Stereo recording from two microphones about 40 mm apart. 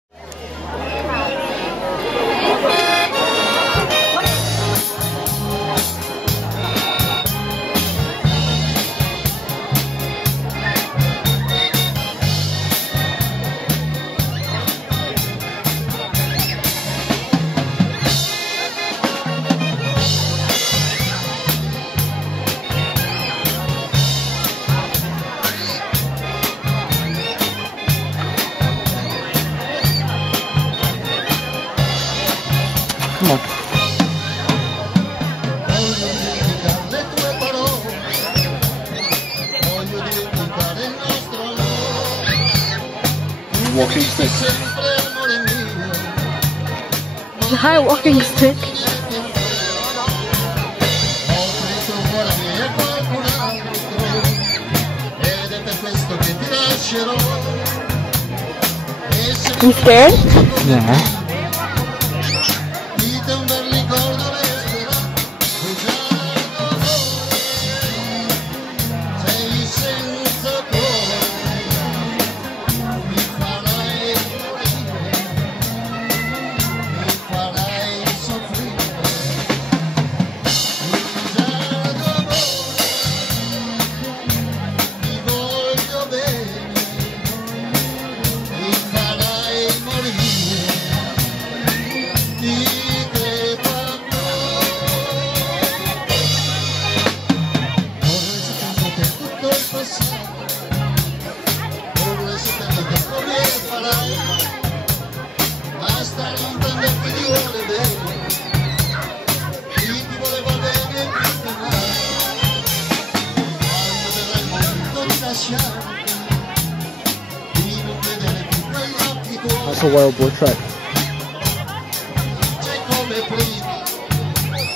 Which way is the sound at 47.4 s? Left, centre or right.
Centre.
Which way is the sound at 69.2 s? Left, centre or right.
Centre.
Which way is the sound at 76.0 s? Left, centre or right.
Centre.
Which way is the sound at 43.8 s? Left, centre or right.
Centre.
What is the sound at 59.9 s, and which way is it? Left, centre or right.
Speech, left.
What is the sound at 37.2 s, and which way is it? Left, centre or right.
Music, centre.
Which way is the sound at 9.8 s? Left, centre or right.
Centre.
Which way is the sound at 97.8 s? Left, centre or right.
Centre.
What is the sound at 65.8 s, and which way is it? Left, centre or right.
Drum kit, centre.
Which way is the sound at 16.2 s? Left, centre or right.
Centre.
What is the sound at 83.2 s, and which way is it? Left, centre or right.
Music, centre.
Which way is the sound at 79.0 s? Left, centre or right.
Centre.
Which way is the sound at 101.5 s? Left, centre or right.
Centre.